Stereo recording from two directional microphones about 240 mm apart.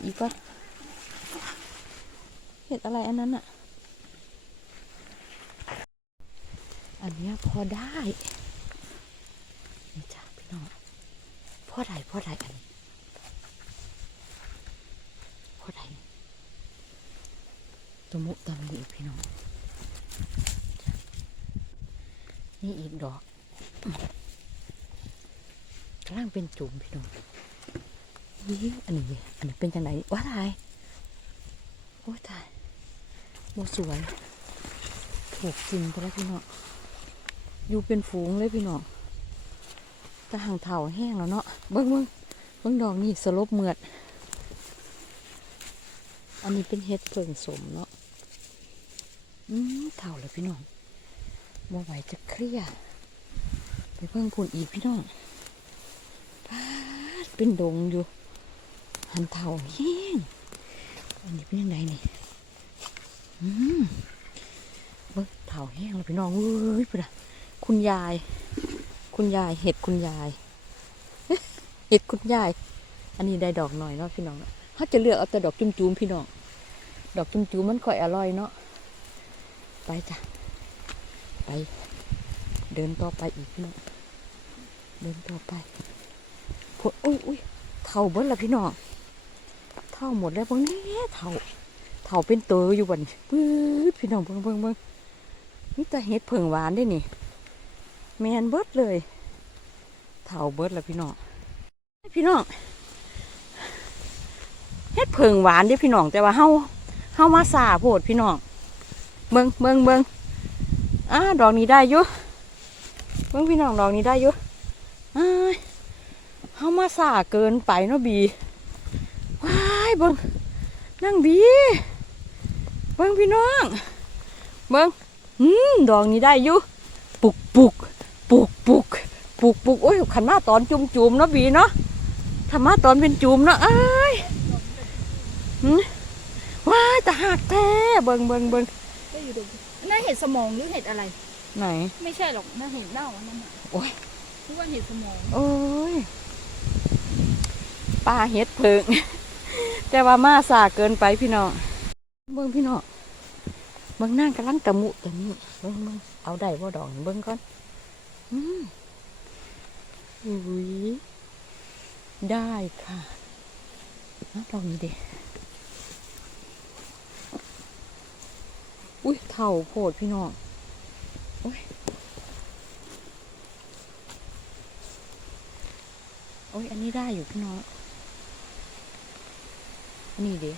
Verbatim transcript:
อีกว่าเห็ดอะไรอันนั้นอะอันนี้พอได้นี่จ้าพี่น้องพอได้พอได้อันนี้พอได้ตัวมุกตอนนี้อีกพี่น้องนี่อีกดอกกำลังเป็นจุ่มพี่น้องนี่อันนี้อันนี้เป็นจังไหนว้าตายโอ้ตายโมสวยถูกกินไปแล้วพี่น้องอยู่เป็นฝูงเลยพี่น้องแต่ห่างเถาแห้งแล้วเนาะเบิ้งเบิ้งเบิ้งดอกนี่สลบเหมือดอันนี้เป็นเห็ดเพิ่งสมเนาะอืมเถาเลยพี่น้องบ่ไหวจะเครียดไปเพิ่งพูนอีกพี่น้องเป็นดงอยู่หันเถาแห้งอันนี้เป็นยังไงนี่อืมเบิ้งเถาแห้งแล้วพี่น้องเอ้ยพี่น้องคุณยายคุณยายเห็ดคุณยายเห็ดคุณยายอันนี้ได้ดอกหน่อยเนาะพี่น้องเขาจะเลือกเอาแต่ดอกจุ้มๆพี่น้องดอกจุ้มๆมันค่อยอร่อยเนาะไปจ้ะไปเดินต่อไปอีกพี่น้องเดินต่อไปพวกอุ้ยอุ้ยเท่าเบิ้ลละพี่น้องเท่าหมดแล้วพวกนี้เท่าเท่าเป็นเตออยู่บนปื๊ดพี่น้องเบิ้งเบิ้งเบิ้งนี่แต่เห็ดเผิงหวานได้นี่แมนเบิดเลยเท่าเบิดละพี่น้องพี่น้องเห็ดเผิงหวานเด้พี่น้องแต่ว่าเฮาเฮามาสาโพดพี่น้องเบิ้งเบิ้งเบิ้งอ่าดอกนี้ได้อยู่เบิ้งพี่น้องดอกนี้ได้อยู่อ่าเฮามาสาเกินไปเนาะบีว้ายเบิ้งนั่งบีเบิ้งพี่น้องเบิ้งอืมดอกนี้ได้อยู่ปุกปุกปุกปุกปุกปุกโอ้ยขันมาตอนจุ่มจุ่มเนาะบีเนาะทำมาตอนเป็นจุ่มเนาะเอ้ยว้ายแต่หักแท้เบิ้งเบิ้งเบิ้งน่าเห็ดสมองหรือเห็ดอะไรไหนไม่ใช่หรอกน่าเห็ดเน่าอันนั้นอ่ะโอ้ยทุกวันเห็ดสมองโอ้ยปลาเห็ดเพิงแต่ว่ามาสาเกินไปพี่น้องเบิ้งพี่น้องเบิ้งนั่งกำลังตะมุตะนี้เบิ้งเบิ้งเอาได้บ่ดอกเบิ้งก่อนอืมอุ้ยได้ค่ะนะลองดูดิอุ้ยเท่าโพดพี่น้องโอ้ยโอ้ยอันนี้ได้อยู่พี่น้องอันนี้ดิ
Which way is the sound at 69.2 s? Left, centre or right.
Centre.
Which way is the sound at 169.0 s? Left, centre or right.
Centre.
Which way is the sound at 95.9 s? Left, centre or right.
Centre.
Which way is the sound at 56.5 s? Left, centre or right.
Left.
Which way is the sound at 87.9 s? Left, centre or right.
Centre.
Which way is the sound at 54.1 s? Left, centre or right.
Centre.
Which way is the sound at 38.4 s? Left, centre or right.
Centre.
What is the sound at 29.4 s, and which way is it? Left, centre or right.
Speech, centre.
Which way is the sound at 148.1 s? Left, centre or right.
Centre.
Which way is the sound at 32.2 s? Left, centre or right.
Centre.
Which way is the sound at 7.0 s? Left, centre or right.
Centre.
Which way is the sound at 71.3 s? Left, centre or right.
Centre.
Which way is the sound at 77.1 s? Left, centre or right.
Centre.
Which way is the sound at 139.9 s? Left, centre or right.
Right.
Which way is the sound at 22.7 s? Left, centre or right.
Centre.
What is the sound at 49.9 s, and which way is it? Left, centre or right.
Speech, centre.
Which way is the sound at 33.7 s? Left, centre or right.
Centre.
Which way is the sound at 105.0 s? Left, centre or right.
Centre.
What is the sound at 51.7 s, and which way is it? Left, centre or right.
Speech, centre.